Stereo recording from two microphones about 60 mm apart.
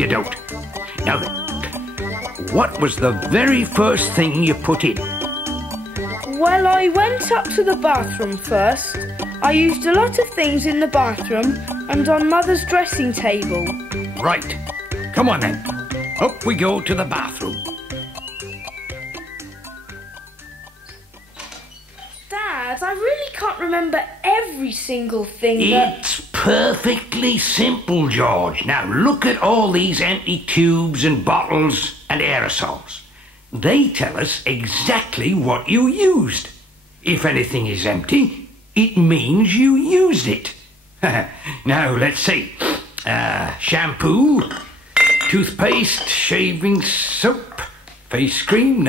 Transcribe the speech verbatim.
You don't. Now then, what was the very first thing you put in? Well, I went up to the bathroom first. I used a lot of things in the bathroom and on Mother's dressing table. Right. Come on then. Up we go to the bathroom. Dad, I really can't remember every single thing that... It's perfectly simple, George. Now look at all these empty tubes and bottles and aerosols. They tell us exactly what you used. If anything is empty, it means you used it. Now, let's see. Uh, shampoo, toothpaste, shaving soap, face cream,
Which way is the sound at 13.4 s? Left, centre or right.
Right.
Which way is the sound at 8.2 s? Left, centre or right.
Right.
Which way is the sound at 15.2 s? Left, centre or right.
Right.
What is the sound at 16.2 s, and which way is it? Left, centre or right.
Speech, centre.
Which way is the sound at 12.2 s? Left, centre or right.
Right.